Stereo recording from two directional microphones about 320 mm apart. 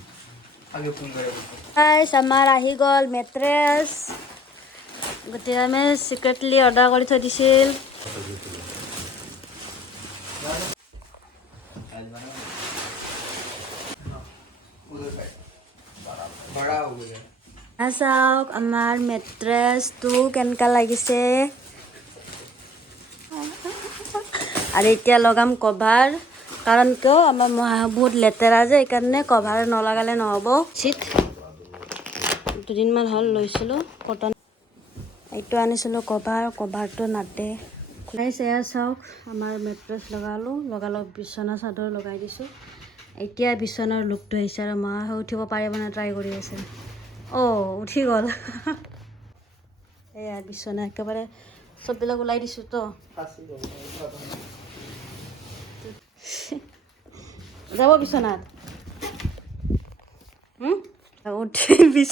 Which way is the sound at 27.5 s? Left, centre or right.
Centre.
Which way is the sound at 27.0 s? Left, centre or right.
Centre.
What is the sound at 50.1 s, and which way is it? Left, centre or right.
A woman's voice, centre.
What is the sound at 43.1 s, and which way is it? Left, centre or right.
Speech, centre.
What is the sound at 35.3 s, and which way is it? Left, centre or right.
Speech, centre.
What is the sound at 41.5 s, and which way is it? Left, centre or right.
Speech, centre.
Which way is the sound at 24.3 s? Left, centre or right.
Centre.